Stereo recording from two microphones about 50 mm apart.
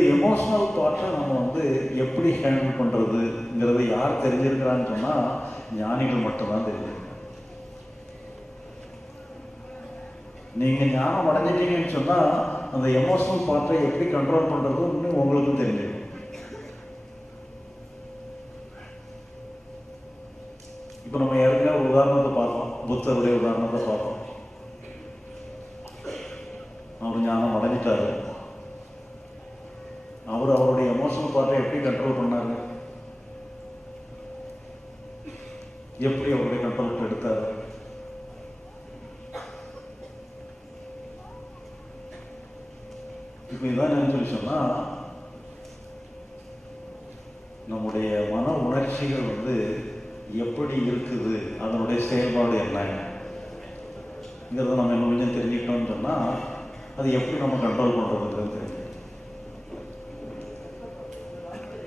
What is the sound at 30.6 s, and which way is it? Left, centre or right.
Mantra, centre.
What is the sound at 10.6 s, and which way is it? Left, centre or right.
A man's voice, centre.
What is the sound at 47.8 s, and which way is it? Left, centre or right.
A man's voice, centre.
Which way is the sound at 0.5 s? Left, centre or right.
Centre.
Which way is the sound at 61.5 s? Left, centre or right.
Centre.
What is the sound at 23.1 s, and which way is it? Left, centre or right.
A man's voice, centre.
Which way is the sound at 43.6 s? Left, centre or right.
Centre.